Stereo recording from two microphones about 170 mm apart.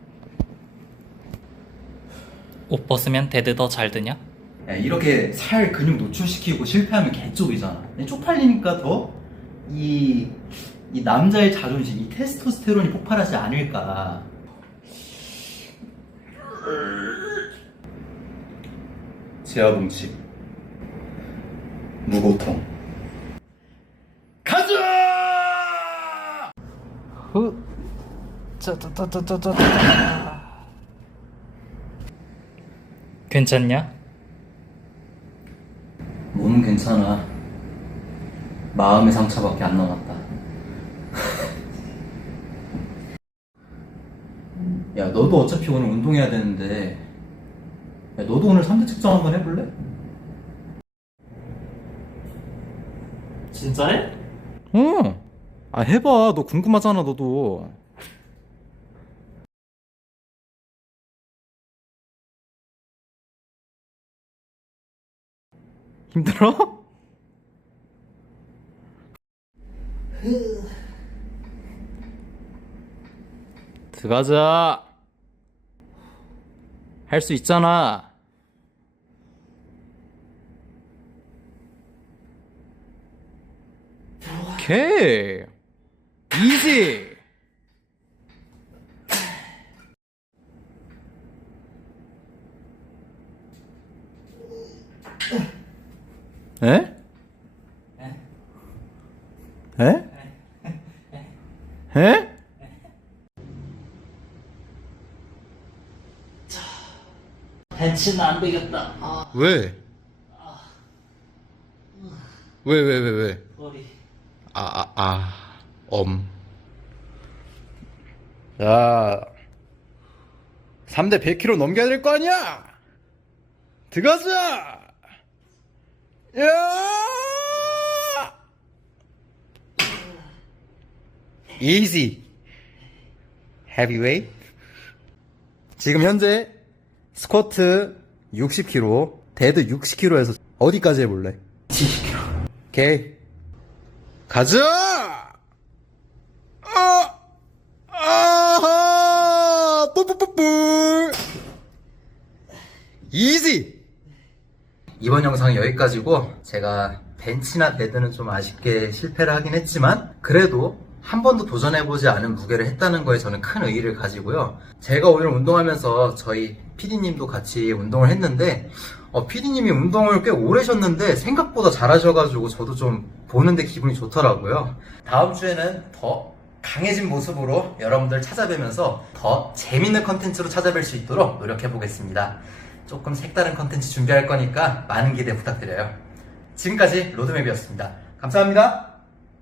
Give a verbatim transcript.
옷 벗으면 데드 더 잘 드냐? 야, 이렇게 살 근육 노출시키고 실패하면 개쪽이잖아. 쪽팔리니까 더 이 이 남자의 자존심, 이 테스토스테론이 폭발하지 않을까. 지하봉치, 무고통, 가자! 흐, 짜짜짜짜짜짜. 괜찮냐? 몸은 괜찮아. 마음의 상처밖에 안 남았다. 야, 너도 어차피 오늘 운동해야 되는데, 야, 너도 오늘 삼 대 측정 한번 해볼래? 진짜 해? 응. 아, 해봐. 너 궁금하잖아, 너도. 힘들어? 들어가자. 할 수 있잖아. 오케이. 이지. 에? 에? 에? 에? 벤치는 안 되겠다. 아. 왜? 아. 왜, 왜, 왜, 왜? 머리. 아, 아, 아, 엄. 자, 삼 대 백 킬로그램 넘겨야 될 거 아니야? 들어가자! 야! Easy. Heavyweight. 지금 현재 스쿼트 육십 킬로그램, 데드 육십 킬로그램에서 어디까지 해볼래? 칠십 킬로그램. 오케이. 가자! 아! 아하! 뽀뽀뽀뽀! 이지! 이번 영상은 여기까지고, 제가 벤치나 데드는 좀 아쉽게 실패를 하긴 했지만, 그래도 한 번도 도전해보지 않은 무게를 했다는 거에 저는 큰 의의를 가지고요. 제가 오늘 운동하면서 저희 피디님도 같이 운동을 했는데, 어, 피디님이 운동을 꽤 오래 하셨는데 생각보다 잘하셔가지고 저도 좀 보는데 기분이 좋더라고요. 다음 주에는 더 강해진 모습으로 여러분들 찾아뵈면서 더 재밌는 컨텐츠로 찾아뵐 수 있도록 노력해보겠습니다. 조금 색다른 컨텐츠 준비할 거니까 많은 기대 부탁드려요. 지금까지 로드맵이었습니다. 감사합니다.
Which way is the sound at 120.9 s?
5° left (ahead or behind).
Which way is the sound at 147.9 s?
5° left (ahead or behind).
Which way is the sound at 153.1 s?
5° left (ahead or behind).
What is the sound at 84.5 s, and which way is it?
Speech, centre (ahead or behind).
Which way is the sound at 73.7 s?
5° right (ahead or behind).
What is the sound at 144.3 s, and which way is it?
A woman's voice, 10° left (ahead or behind).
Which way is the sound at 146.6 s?
5° left (ahead or behind).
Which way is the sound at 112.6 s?
Centre (ahead or behind).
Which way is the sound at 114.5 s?
Centre (ahead or behind).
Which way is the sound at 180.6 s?
5° right (ahead or behind).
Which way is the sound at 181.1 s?
5° left (ahead or behind).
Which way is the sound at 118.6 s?
5° left (ahead or behind).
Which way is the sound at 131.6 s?
5° left (ahead or behind).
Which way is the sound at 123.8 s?
10° left (ahead or behind).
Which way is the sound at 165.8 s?
5° left (ahead or behind).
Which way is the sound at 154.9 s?
Centre (ahead or behind).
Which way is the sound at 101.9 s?
10° right (ahead or behind).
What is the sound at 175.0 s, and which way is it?
Speech, 5° right (ahead or behind).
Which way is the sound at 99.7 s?
15° left (ahead or behind).